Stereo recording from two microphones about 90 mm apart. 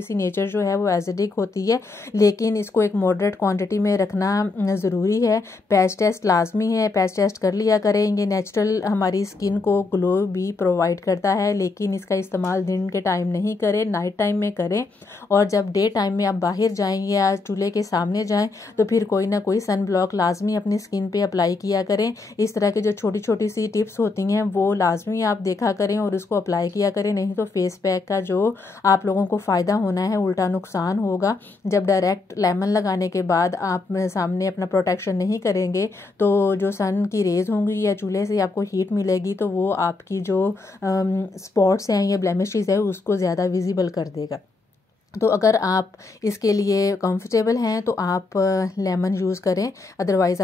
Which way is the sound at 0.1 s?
30° left (ahead or behind).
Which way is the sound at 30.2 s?
25° left (ahead or behind).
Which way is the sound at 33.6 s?
35° left (ahead or behind).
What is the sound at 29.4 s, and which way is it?
A woman's voice, 35° left (ahead or behind).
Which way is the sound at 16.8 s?
40° left (ahead or behind).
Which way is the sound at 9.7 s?
25° left (ahead or behind).